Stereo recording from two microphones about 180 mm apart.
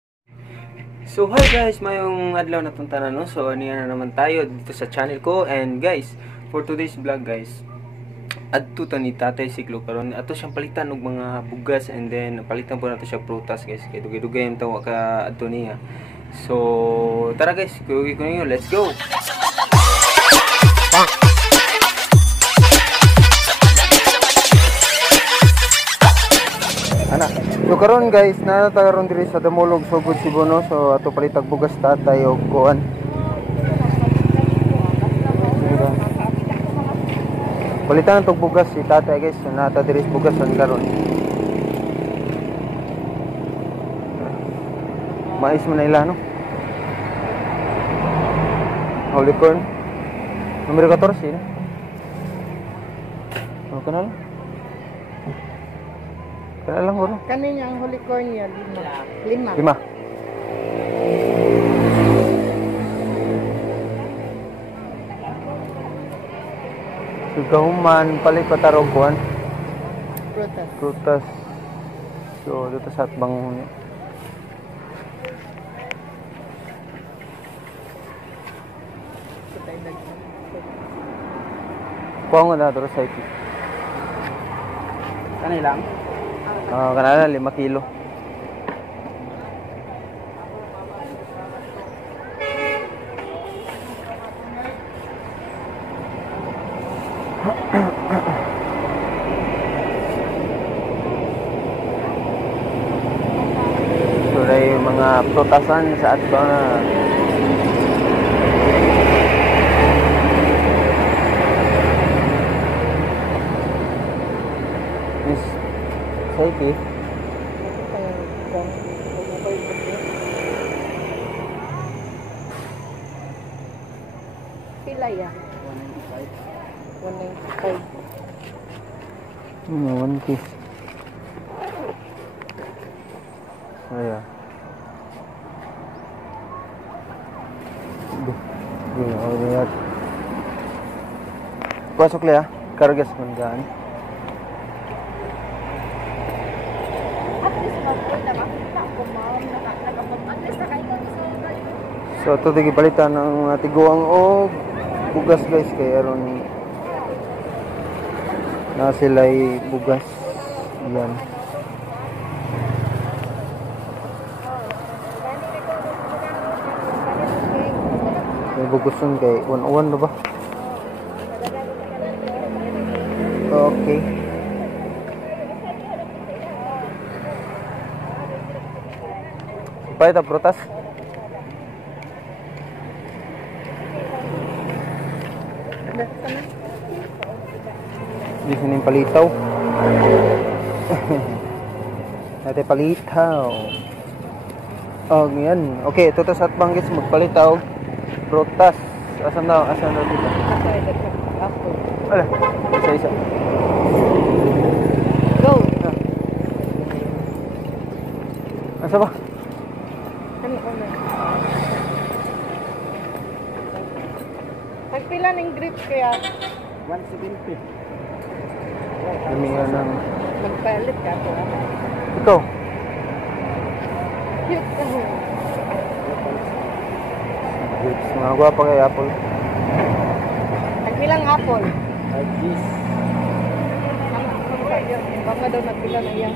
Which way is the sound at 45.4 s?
Centre (ahead or behind).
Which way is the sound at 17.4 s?
5° left (ahead or behind).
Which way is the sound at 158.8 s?
10° right (ahead or behind).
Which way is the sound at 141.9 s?
15° right (ahead or behind).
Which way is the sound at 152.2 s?
10° right (ahead or behind).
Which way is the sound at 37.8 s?
10° right (ahead or behind).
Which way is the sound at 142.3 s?
5° right (ahead or behind).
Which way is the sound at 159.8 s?
10° right (ahead or behind).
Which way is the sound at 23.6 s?
Centre (ahead or behind).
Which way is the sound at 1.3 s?
Centre (ahead or behind).